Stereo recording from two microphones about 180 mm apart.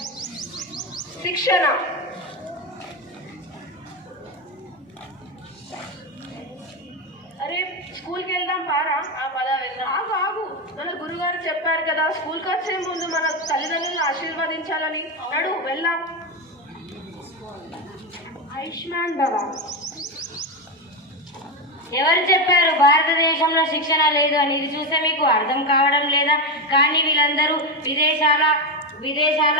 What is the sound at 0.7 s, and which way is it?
Bird, 20° left (ahead or behind).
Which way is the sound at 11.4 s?
20° left (ahead or behind).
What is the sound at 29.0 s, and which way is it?
A woman's voice, 25° left (ahead or behind).